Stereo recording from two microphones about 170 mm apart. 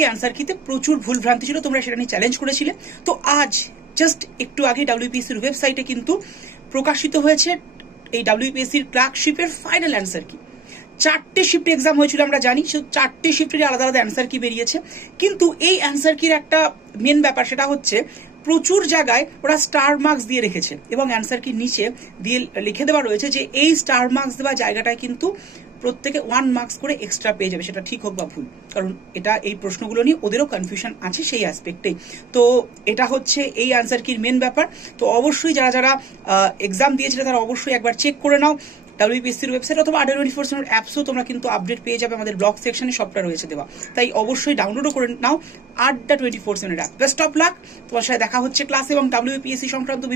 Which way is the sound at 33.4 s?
15° left (ahead or behind).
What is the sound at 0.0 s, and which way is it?
Speech, 15° left (ahead or behind).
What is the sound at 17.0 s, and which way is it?
A woman's voice, 15° left (ahead or behind).